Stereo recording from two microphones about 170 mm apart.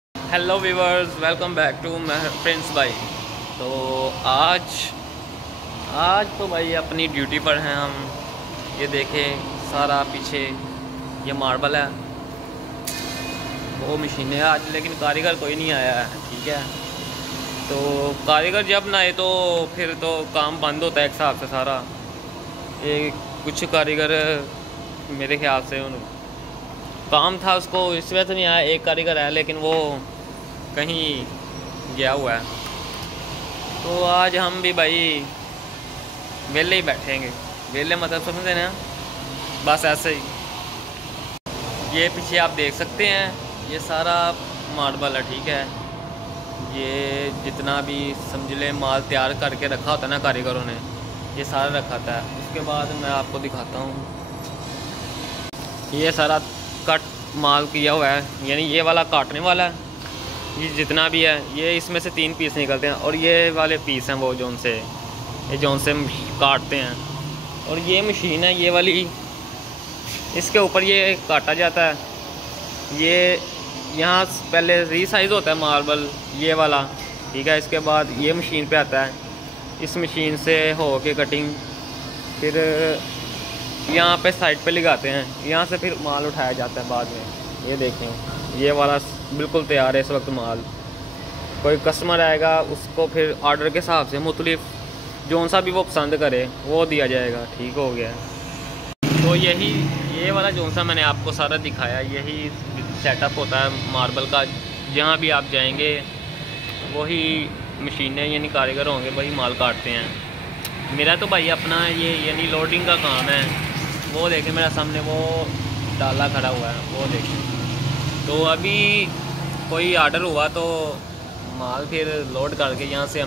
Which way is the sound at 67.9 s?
15° right (ahead or behind).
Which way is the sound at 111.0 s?
5° left (ahead or behind).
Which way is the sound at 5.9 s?
15° left (ahead or behind).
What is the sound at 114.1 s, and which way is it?
Speech, 10° right (ahead or behind).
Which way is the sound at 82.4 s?
15° left (ahead or behind).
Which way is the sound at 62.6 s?
10° left (ahead or behind).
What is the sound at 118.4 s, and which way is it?
Speech, 5° right (ahead or behind).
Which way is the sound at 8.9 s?
5° right (ahead or behind).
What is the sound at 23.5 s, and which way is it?
Speech, 5° right (ahead or behind).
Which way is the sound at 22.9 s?
10° left (ahead or behind).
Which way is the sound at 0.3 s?
5° right (ahead or behind).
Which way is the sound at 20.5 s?
Centre (ahead or behind).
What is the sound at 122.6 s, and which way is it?
Speech, centre (ahead or behind).